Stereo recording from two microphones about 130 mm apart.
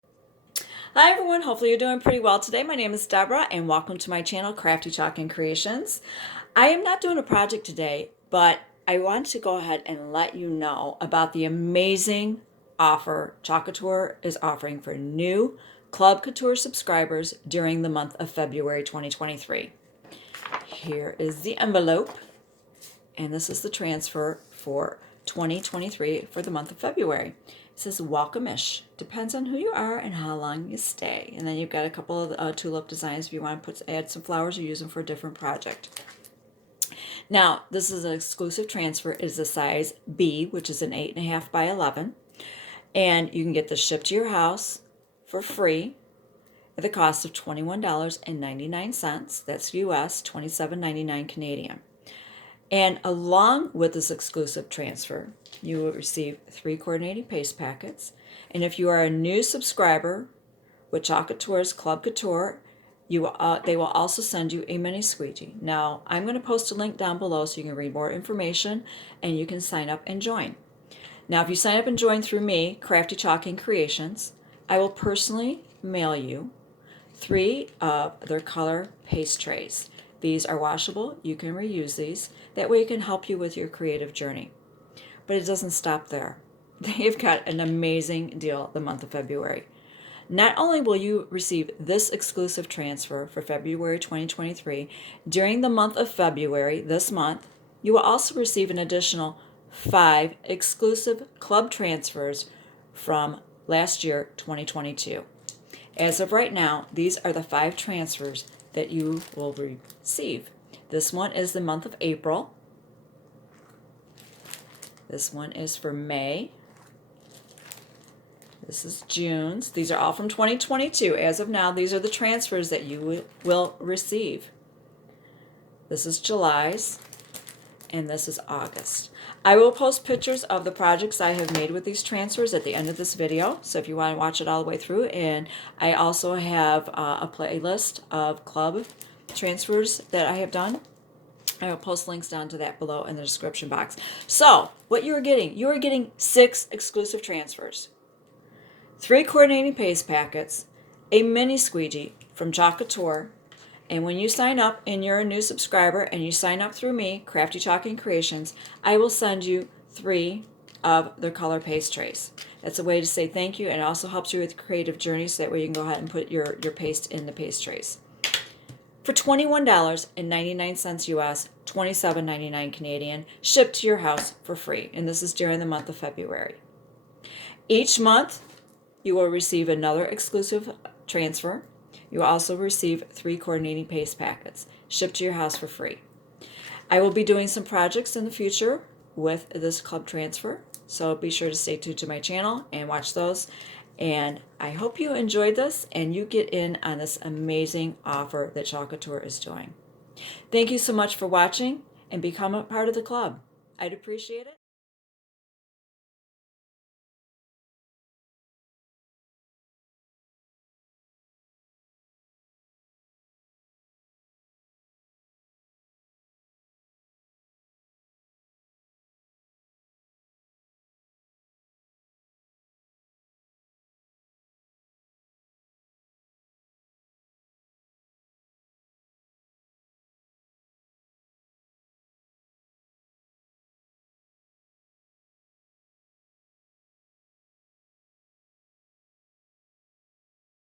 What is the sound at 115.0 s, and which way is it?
Speech, 45° left (ahead or behind).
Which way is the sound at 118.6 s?
40° left (ahead or behind).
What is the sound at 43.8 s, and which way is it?
Speech, 50° left (ahead or behind).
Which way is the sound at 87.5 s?
50° left (ahead or behind).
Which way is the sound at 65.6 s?
50° left (ahead or behind).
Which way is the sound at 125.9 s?
40° left (ahead or behind).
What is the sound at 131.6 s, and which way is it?
Speech, 40° left (ahead or behind).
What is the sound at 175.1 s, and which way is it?
Speech, 50° left (ahead or behind).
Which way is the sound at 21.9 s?
50° left (ahead or behind).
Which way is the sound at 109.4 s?
45° left (ahead or behind).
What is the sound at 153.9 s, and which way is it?
Speech, 45° left (ahead or behind).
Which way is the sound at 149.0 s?
60° left (ahead or behind).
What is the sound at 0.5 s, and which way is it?
Speech, 40° left (ahead or behind).